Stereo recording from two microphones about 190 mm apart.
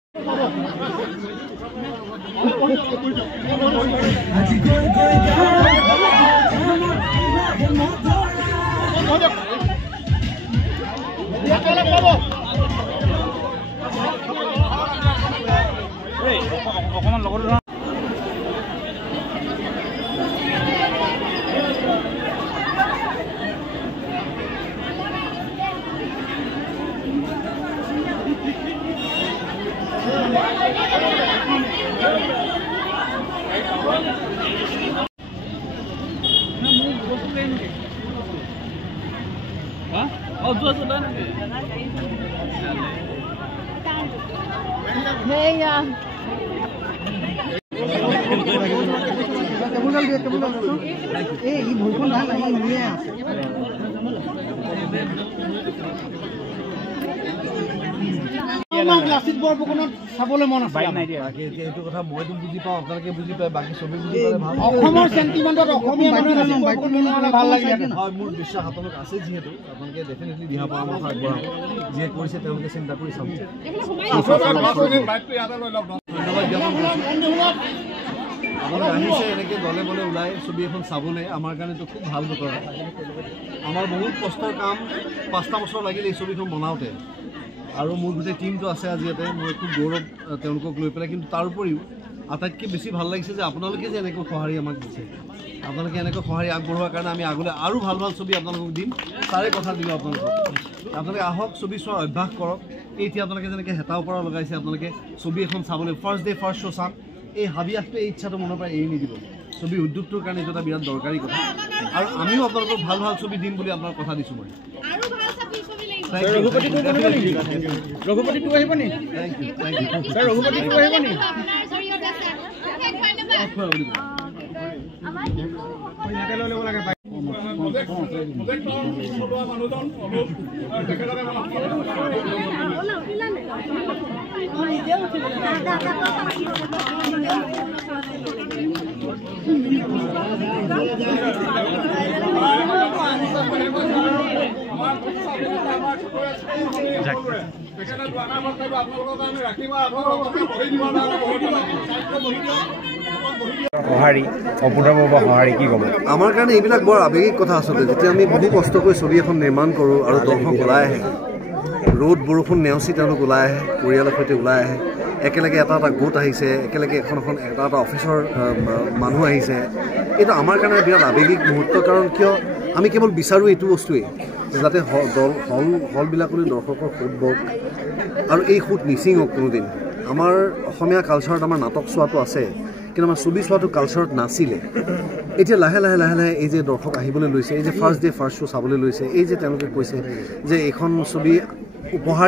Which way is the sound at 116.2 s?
40° left (ahead or behind).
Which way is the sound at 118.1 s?
40° left (ahead or behind).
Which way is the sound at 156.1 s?
15° right (ahead or behind).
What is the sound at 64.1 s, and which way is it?
A man's voice, 30° left (ahead or behind).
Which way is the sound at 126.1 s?
15° left (ahead or behind).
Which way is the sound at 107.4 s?
5° right (ahead or behind).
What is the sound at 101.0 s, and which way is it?
A man's voice, 5° right (ahead or behind).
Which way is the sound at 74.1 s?
5° left (ahead or behind).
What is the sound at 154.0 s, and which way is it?
Speech, 45° right (ahead or behind).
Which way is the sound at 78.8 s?
10° right (ahead or behind).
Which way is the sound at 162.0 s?
10° right (ahead or behind).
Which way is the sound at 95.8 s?
Centre (ahead or behind).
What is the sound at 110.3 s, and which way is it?
A man's voice, 10° right (ahead or behind).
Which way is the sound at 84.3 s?
5° right (ahead or behind).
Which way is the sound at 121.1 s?
40° right (ahead or behind).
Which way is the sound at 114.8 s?
45° right (ahead or behind).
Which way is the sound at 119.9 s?
35° left (ahead or behind).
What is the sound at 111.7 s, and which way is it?
Chatter, 50° right (ahead or behind).